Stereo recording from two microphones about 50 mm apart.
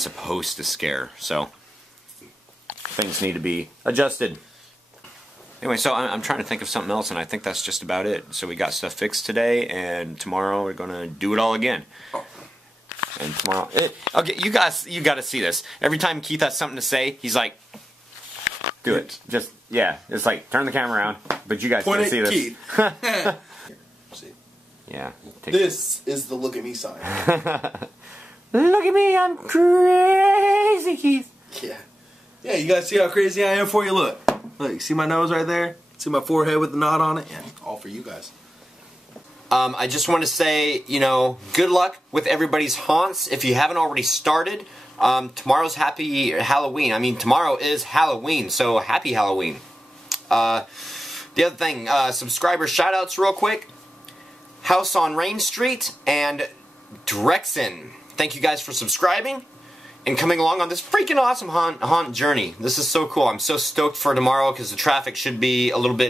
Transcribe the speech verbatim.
supposed to scare, so things need to be adjusted. Anyway, so I'm trying to think of something else, and I think that's just about it. So we got stuff fixed today, and tomorrow we're gonna do it all again. And tomorrow, it, okay, you guys, you got to see this. Every time Keith has something to say, he's like, "Do it." Just yeah, it's like turn the camera around, but you guys can see this. Keith. See. Yeah. This it. is the look at me sign. Look at me, I'm crazy, Keith. Yeah. Yeah, you guys see how crazy I am for you? Look. Look, see my nose right there? See my forehead with the knot on it? Yeah, all for you guys. Um, I just want to say, you know, good luck with everybody's haunts. If you haven't already started, um, tomorrow's happy Halloween. I mean, tomorrow is Halloween, so happy Halloween. Uh, the other thing, uh, subscriber shoutouts real quick. House on Rain Street and Drexen. Thank you guys for subscribing and coming along on this freaking awesome haunt, haunt journey. This is so cool. I'm so stoked for tomorrow because the traffic should be a little bit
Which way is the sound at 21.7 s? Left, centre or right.
Centre.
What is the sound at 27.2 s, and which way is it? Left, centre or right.
Speech, right.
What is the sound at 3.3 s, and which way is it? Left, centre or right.
Speech, centre.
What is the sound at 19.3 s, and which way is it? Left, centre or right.
Speech, right.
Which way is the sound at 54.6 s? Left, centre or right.
Centre.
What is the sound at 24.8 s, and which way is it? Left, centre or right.
Speech, right.